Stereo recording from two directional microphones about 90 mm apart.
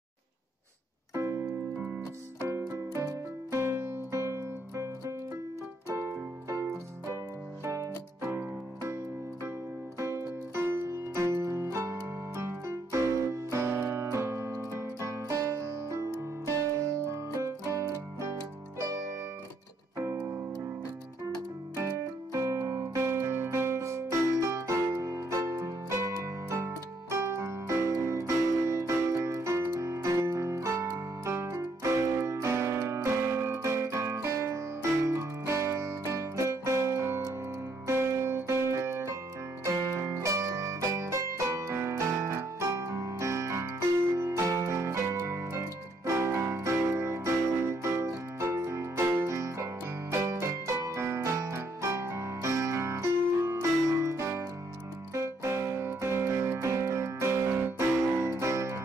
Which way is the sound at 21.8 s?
30° right (ahead or behind).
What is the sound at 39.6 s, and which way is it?
Music, 35° right (ahead or behind).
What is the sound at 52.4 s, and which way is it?
Music, 35° right (ahead or behind).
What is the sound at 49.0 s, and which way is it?
Piano, 30° right (ahead or behind).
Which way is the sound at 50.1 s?
30° right (ahead or behind).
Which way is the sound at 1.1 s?
30° right (ahead or behind).